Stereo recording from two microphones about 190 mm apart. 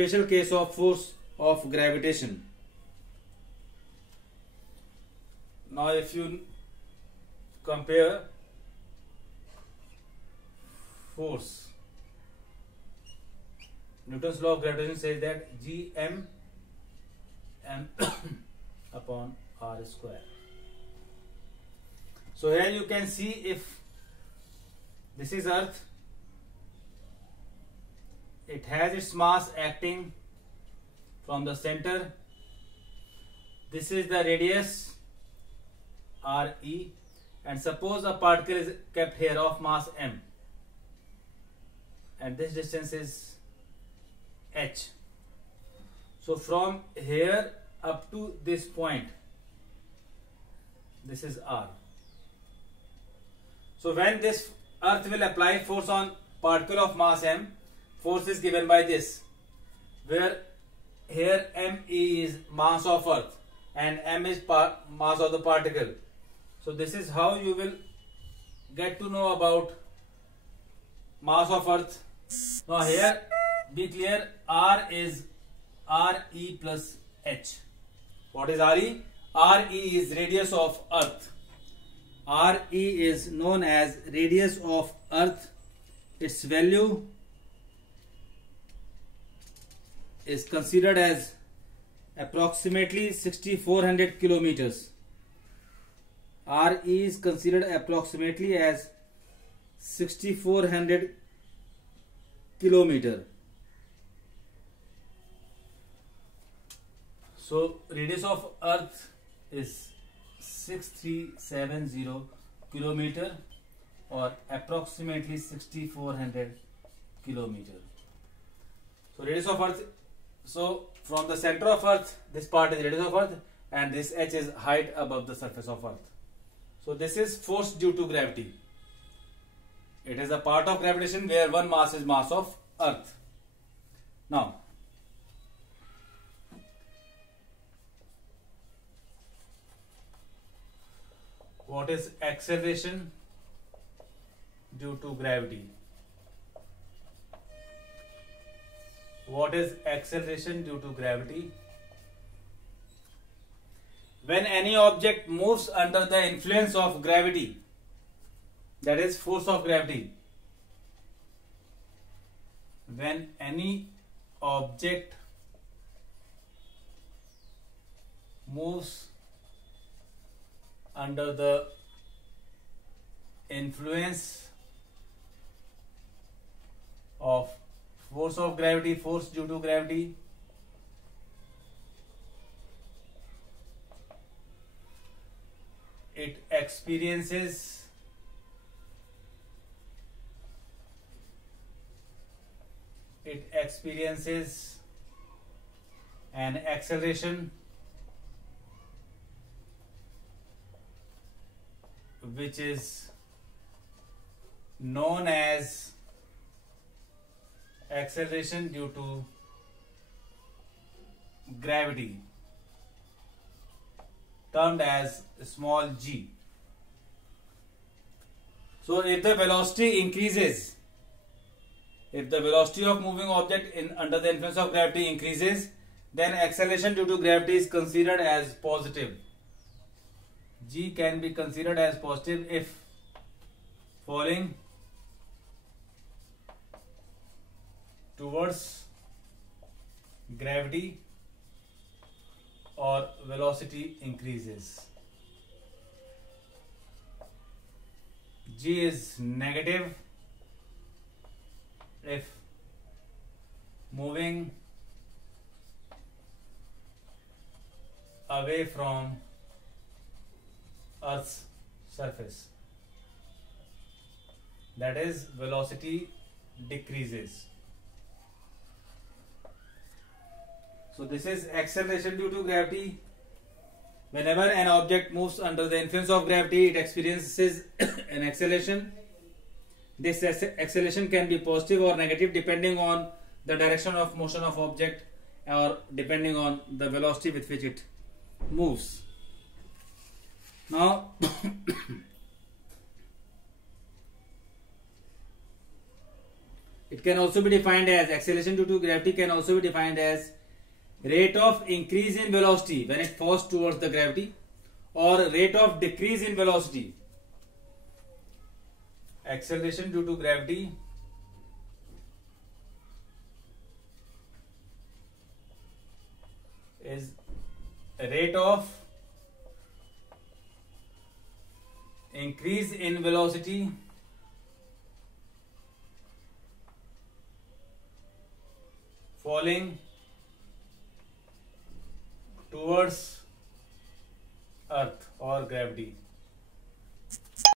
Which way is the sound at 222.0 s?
25° left (ahead or behind).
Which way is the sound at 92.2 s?
45° left (ahead or behind).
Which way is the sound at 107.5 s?
15° left (ahead or behind).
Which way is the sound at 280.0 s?
50° left (ahead or behind).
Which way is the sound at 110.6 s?
15° left (ahead or behind).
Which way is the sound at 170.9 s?
5° right (ahead or behind).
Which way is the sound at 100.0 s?
50° left (ahead or behind).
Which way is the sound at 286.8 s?
55° left (ahead or behind).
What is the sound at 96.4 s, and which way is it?
Speech, 50° left (ahead or behind).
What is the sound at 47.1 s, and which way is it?
Speech, 10° left (ahead or behind).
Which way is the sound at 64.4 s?
15° left (ahead or behind).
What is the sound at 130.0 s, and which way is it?
A man's voice, 30° left (ahead or behind).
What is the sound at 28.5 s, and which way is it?
Speech, 10° left (ahead or behind).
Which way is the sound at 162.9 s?
Centre (ahead or behind).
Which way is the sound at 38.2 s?
10° left (ahead or behind).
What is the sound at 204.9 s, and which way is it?
Speech, centre (ahead or behind).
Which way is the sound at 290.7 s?
55° left (ahead or behind).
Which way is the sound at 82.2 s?
35° left (ahead or behind).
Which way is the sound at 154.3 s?
5° left (ahead or behind).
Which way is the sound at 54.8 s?
10° left (ahead or behind).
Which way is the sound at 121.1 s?
15° left (ahead or behind).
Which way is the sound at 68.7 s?
10° left (ahead or behind).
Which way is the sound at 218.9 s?
20° left (ahead or behind).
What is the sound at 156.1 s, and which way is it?
Speech, 25° left (ahead or behind).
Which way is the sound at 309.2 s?
Centre (ahead or behind).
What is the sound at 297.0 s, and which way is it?
Speech, 55° left (ahead or behind).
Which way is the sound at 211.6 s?
Centre (ahead or behind).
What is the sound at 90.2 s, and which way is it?
Speech, 55° left (ahead or behind).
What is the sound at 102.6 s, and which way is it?
Speech, 50° left (ahead or behind).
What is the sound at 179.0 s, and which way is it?
Speech, centre (ahead or behind).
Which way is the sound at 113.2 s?
15° left (ahead or behind).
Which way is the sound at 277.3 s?
55° left (ahead or behind).